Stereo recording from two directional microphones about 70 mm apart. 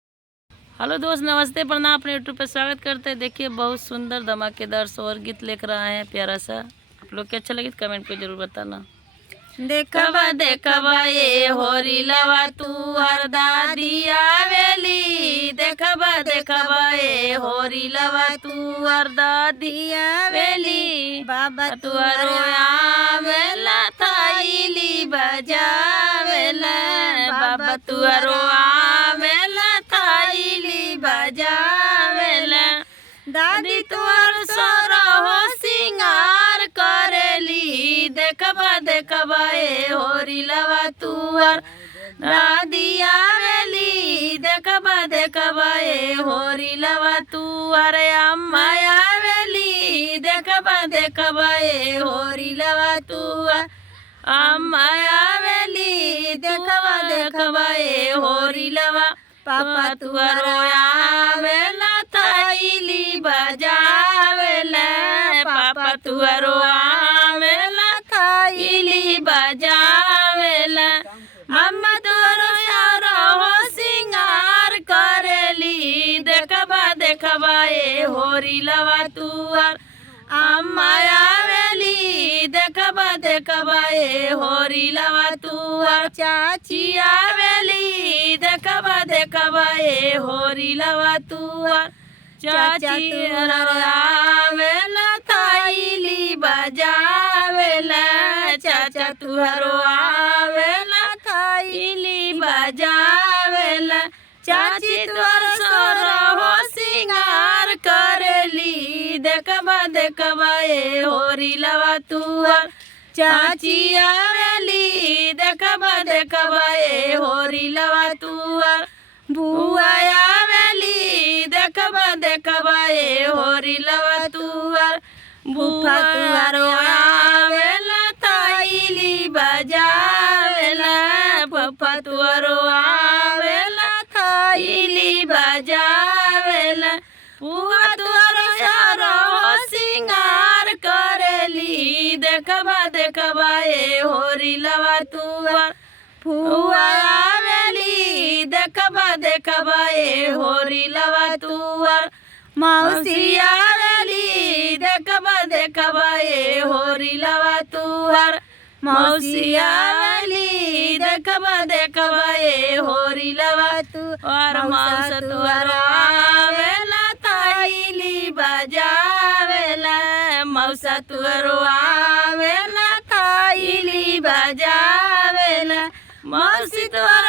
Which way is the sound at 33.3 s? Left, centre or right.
Left.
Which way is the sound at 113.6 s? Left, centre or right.
Right.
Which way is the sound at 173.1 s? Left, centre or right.
Left.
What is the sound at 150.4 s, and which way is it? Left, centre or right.
Chant, right.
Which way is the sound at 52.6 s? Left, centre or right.
Left.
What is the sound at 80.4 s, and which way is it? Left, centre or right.
Child singing, right.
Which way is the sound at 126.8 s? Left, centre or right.
Right.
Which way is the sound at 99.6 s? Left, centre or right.
Right.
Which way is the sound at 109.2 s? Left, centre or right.
Right.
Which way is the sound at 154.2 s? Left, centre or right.
Right.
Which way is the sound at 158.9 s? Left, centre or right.
Right.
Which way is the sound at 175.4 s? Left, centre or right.
Right.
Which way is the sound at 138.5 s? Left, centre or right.
Right.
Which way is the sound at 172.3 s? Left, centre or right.
Right.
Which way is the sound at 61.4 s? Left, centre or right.
Right.